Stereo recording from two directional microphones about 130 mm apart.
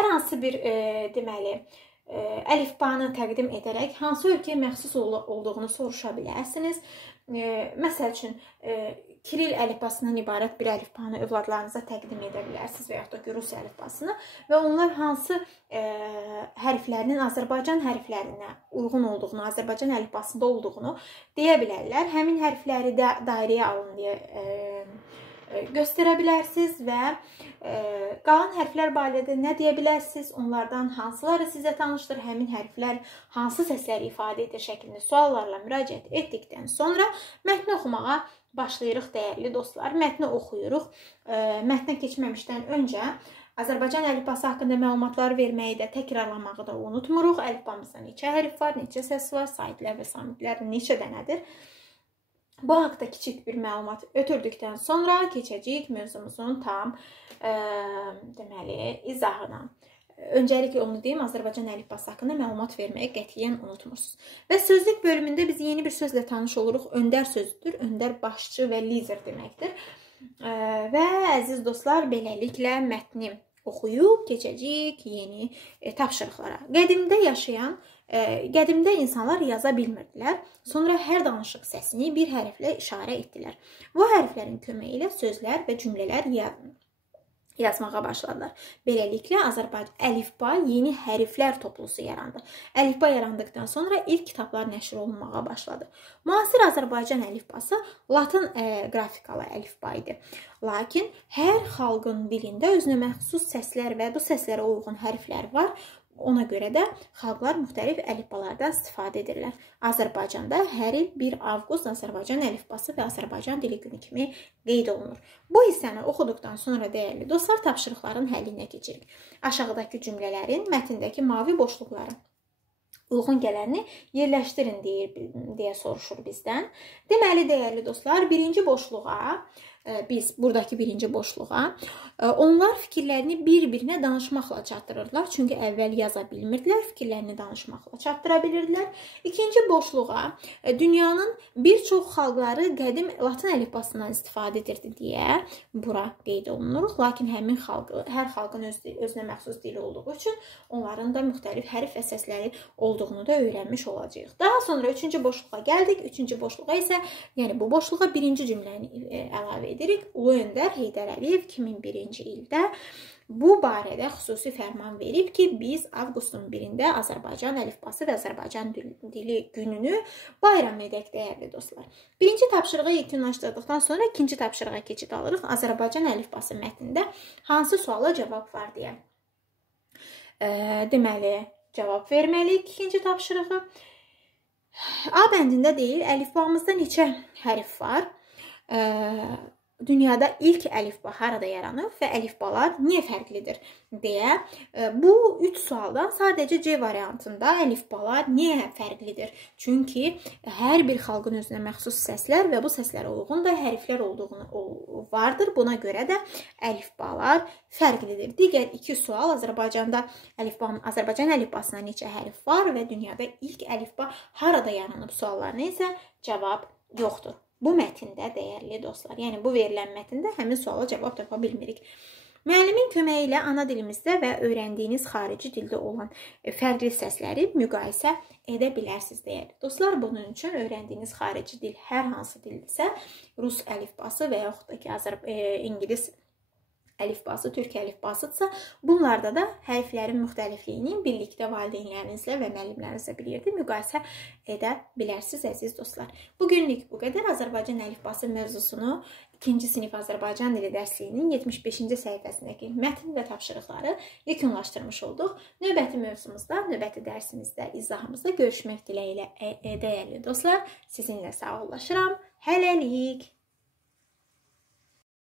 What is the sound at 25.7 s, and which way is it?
A woman's voice, 40° right (ahead or behind).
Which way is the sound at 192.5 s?
20° right (ahead or behind).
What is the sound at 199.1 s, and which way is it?
Speech, 60° right (ahead or behind).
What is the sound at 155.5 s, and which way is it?
A woman's voice, 30° right (ahead or behind).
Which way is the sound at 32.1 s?
25° right (ahead or behind).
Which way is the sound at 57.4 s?
10° left (ahead or behind).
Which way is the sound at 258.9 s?
45° right (ahead or behind).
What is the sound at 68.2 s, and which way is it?
A woman's voice, 30° right (ahead or behind).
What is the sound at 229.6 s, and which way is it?
Speech, 40° right (ahead or behind).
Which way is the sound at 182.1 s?
Centre (ahead or behind).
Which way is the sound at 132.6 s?
40° right (ahead or behind).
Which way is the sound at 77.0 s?
30° right (ahead or behind).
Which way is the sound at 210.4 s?
15° right (ahead or behind).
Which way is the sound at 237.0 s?
40° right (ahead or behind).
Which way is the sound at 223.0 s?
25° right (ahead or behind).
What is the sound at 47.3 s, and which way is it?
A woman's voice, 5° right (ahead or behind).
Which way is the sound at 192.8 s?
40° right (ahead or behind).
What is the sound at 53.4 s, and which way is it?
A woman's voice, 30° right (ahead or behind).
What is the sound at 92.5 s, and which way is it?
A woman's voice, 30° right (ahead or behind).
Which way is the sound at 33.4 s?
Centre (ahead or behind).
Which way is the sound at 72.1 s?
10° right (ahead or behind).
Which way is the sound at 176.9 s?
50° right (ahead or behind).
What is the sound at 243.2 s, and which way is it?
Speech, 15° right (ahead or behind).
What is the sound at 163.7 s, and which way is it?
A woman's voice, 30° right (ahead or behind).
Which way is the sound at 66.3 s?
40° right (ahead or behind).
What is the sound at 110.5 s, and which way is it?
Speech, 30° right (ahead or behind).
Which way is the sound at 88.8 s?
35° right (ahead or behind).